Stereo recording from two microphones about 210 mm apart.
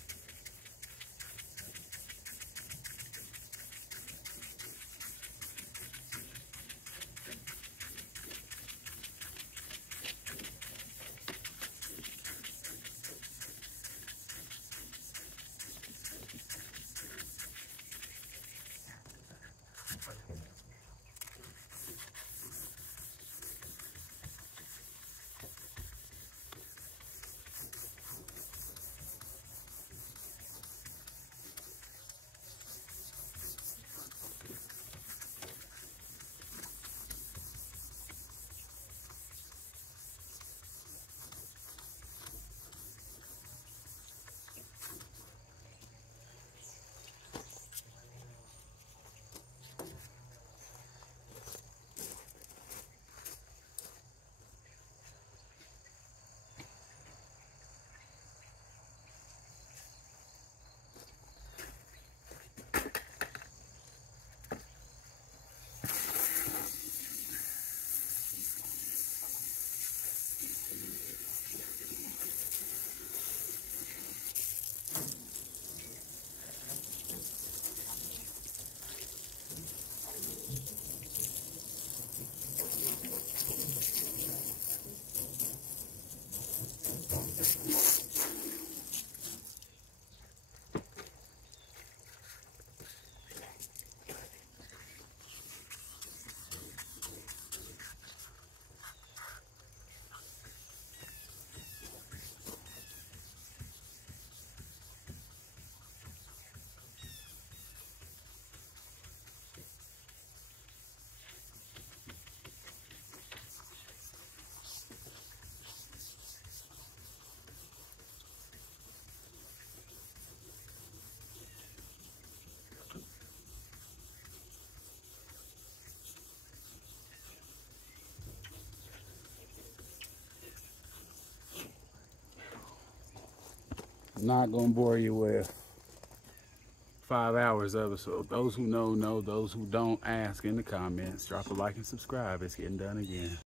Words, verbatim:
Not gonna bore you with five hours of it. So those who know, know. Those who don't, ask in the comments. Drop a like and subscribe. It's getting done again.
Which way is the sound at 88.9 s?
30° left (ahead or behind).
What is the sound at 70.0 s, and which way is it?
Water, 50° left (ahead or behind).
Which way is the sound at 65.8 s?
50° left (ahead or behind).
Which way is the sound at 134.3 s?
30° left (ahead or behind).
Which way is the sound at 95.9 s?
20° left (ahead or behind).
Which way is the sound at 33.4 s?
15° left (ahead or behind).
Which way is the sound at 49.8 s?
15° left (ahead or behind).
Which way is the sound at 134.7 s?
15° left (ahead or behind).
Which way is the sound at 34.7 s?
15° left (ahead or behind).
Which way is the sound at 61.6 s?
45° left (ahead or behind).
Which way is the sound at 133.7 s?
35° left (ahead or behind).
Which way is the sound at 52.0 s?
40° left (ahead or behind).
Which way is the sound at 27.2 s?
15° left (ahead or behind).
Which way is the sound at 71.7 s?
50° left (ahead or behind).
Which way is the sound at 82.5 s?
40° left (ahead or behind).